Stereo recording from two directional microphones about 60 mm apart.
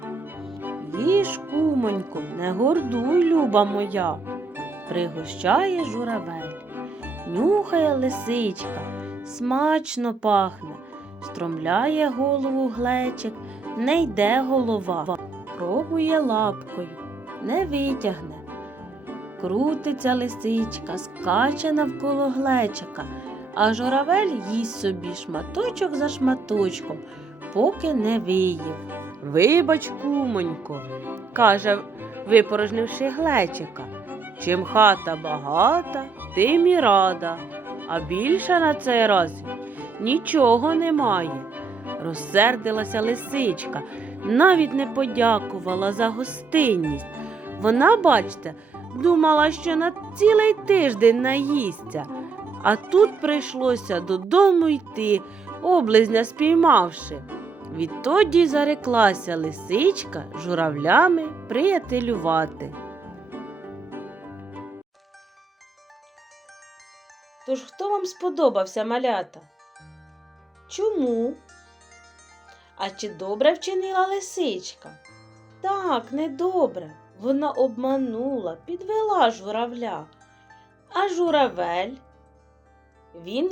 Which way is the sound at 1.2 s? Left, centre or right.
Right.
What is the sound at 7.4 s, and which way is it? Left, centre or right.
Speech, centre.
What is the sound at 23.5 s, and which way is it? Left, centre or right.
Speech, centre.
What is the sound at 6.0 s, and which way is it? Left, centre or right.
Music, right.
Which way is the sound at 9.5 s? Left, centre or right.
Centre.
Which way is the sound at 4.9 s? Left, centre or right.
Centre.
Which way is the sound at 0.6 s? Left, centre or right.
Right.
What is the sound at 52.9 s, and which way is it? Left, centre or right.
Speech, centre.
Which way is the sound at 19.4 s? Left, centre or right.
Centre.